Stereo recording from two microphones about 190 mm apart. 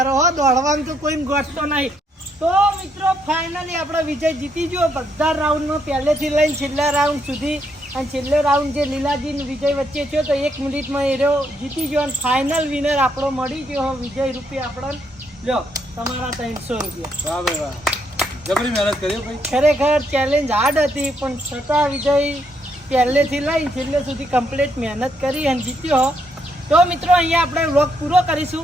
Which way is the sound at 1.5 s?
5° right (ahead or behind).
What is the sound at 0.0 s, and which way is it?
A man's voice, 15° right (ahead or behind).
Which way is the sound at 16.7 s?
5° right (ahead or behind).